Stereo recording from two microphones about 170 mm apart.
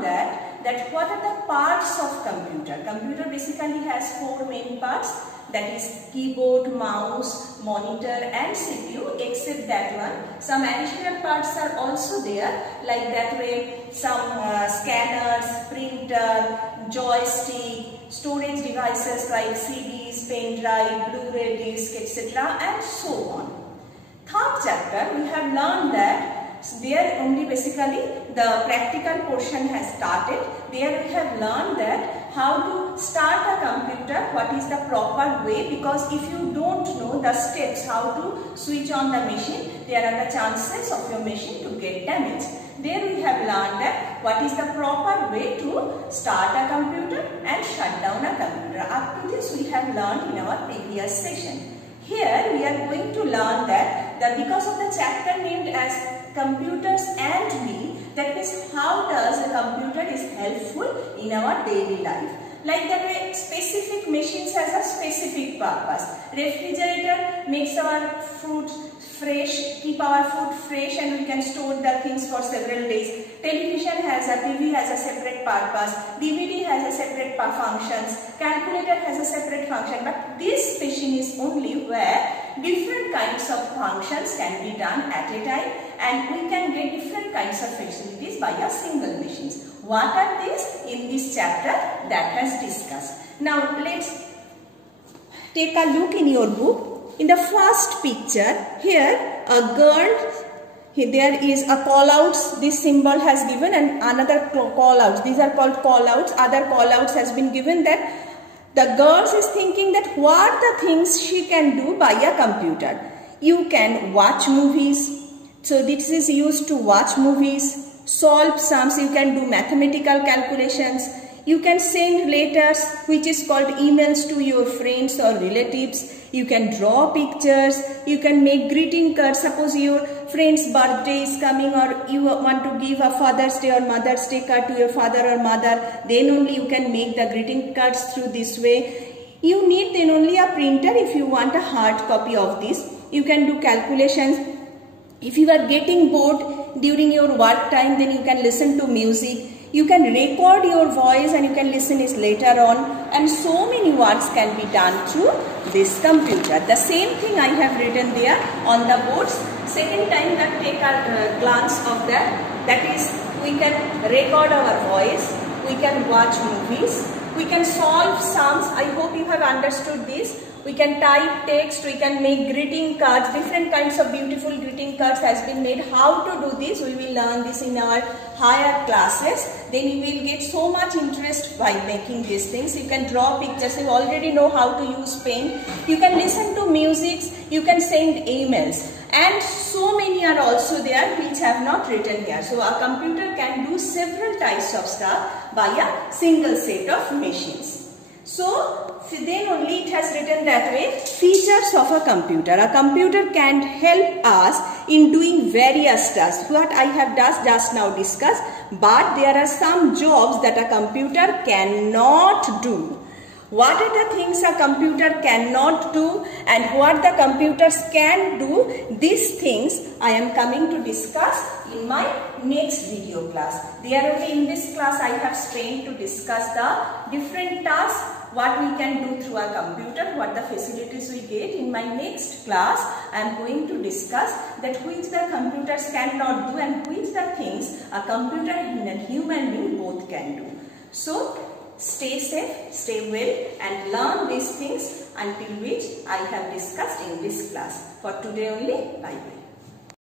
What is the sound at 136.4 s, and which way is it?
A woman's voice, 50° right (ahead or behind).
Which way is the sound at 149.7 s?
60° right (ahead or behind).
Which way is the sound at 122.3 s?
60° right (ahead or behind).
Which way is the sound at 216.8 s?
50° right (ahead or behind).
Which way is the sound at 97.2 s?
65° right (ahead or behind).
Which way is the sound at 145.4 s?
65° right (ahead or behind).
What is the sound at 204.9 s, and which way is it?
A woman's voice, 65° right (ahead or behind).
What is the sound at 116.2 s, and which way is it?
A woman's voice, 60° right (ahead or behind).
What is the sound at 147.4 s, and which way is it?
A woman's voice, 65° right (ahead or behind).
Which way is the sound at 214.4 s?
55° right (ahead or behind).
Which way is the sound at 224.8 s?
10° right (ahead or behind).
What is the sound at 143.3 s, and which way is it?
A woman's voice, 60° right (ahead or behind).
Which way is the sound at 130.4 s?
50° right (ahead or behind).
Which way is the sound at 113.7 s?
65° right (ahead or behind).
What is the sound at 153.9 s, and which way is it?
A woman's voice, 55° right (ahead or behind).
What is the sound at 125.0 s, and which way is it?
A woman's voice, 60° right (ahead or behind).